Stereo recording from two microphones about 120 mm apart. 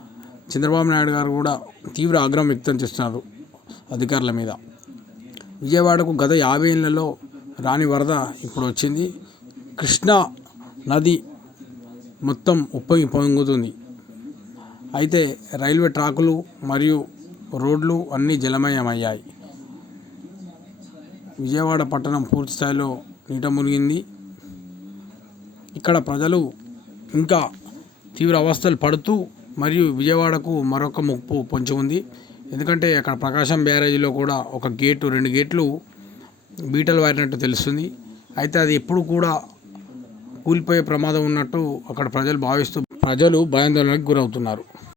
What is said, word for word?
చంద్రబాబు నాయుడు గారు కూడా తీవ్ర ఆగ్రహం వ్యక్తం చేస్తున్నారు అధికారుల మీద. విజయవాడకు గత యాభై ఏళ్లలో రాని వరద ఇప్పుడు వచ్చింది. కృష్ణా నది మొత్తం ఉప్పొంగి పొంగుతుంది. అయితే రైల్వే ట్రాకులు మరియు రోడ్లు అన్నీ జలమయమయ్యాయి. విజయవాడ పట్టణం పూర్తి స్థాయిలో నీట మునిగింది. ఇక్కడ ప్రజలు ఇంకా తీవ్ర అవస్థలు పడుతూ మరియు విజయవాడకు మరొక ముప్పు పొంచి ఉంది. ఎందుకంటే అక్కడ ప్రకాశం బ్యారేజీలో కూడా ఒక గేటు రెండు గేట్లు బీటలు వారినట్టు తెలుస్తుంది. అయితే అది ఎప్పుడు కూడా కూలిపోయే ప్రమాదం ఉన్నట్టు అక్కడ ప్రజలు భావిస్తూ ప్రజలు భయాందోళనకు గురవుతున్నారు.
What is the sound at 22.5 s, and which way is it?
A man's voice, 40° left (ahead or behind).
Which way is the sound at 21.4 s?
35° left (ahead or behind).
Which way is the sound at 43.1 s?
40° left (ahead or behind).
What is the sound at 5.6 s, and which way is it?
A man's voice, 35° left (ahead or behind).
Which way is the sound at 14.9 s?
40° left (ahead or behind).